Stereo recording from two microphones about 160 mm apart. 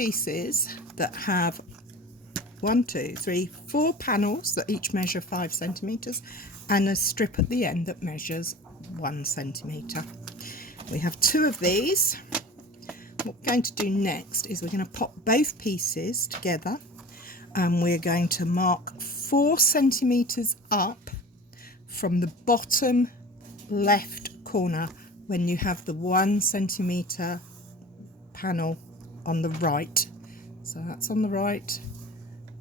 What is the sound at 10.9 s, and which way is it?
Speech, 65° left (ahead or behind).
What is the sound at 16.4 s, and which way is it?
Speech, 70° left (ahead or behind).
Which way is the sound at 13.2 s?
65° left (ahead or behind).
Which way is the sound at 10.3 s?
65° left (ahead or behind).